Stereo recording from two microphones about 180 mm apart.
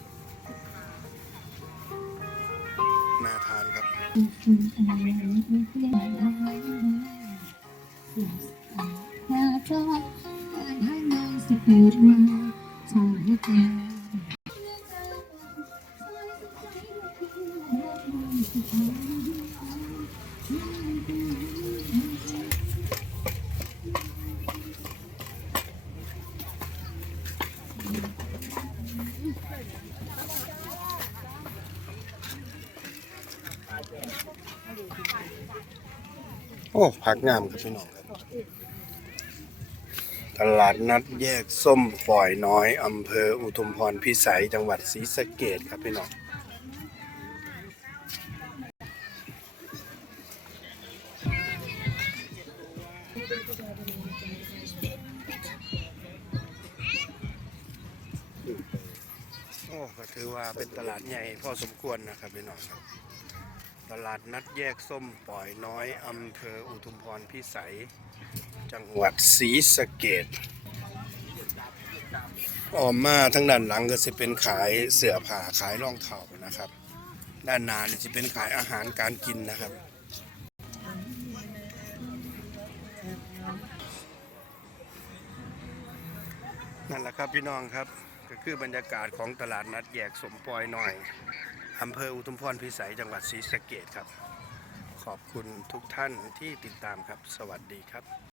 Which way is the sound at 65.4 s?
5° left (ahead or behind).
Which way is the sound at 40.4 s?
15° right (ahead or behind).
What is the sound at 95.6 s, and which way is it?
Speech, 10° right (ahead or behind).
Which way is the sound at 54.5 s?
40° right (ahead or behind).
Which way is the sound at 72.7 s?
10° right (ahead or behind).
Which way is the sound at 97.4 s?
Centre (ahead or behind).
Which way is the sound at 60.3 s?
10° right (ahead or behind).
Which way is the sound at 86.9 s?
15° right (ahead or behind).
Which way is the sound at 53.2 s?
30° right (ahead or behind).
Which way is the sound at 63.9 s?
5° right (ahead or behind).